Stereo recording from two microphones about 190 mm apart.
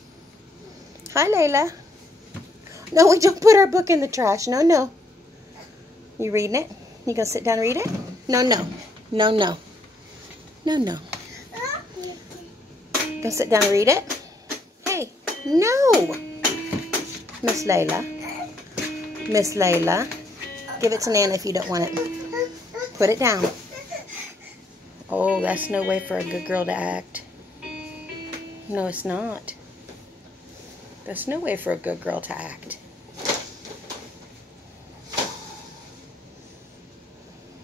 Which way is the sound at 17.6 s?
15° right (ahead or behind).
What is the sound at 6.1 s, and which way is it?
A woman's voice, 15° right (ahead or behind).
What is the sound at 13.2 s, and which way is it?
A woman's voice, 15° right (ahead or behind).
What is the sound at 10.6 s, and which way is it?
Speech, 20° right (ahead or behind).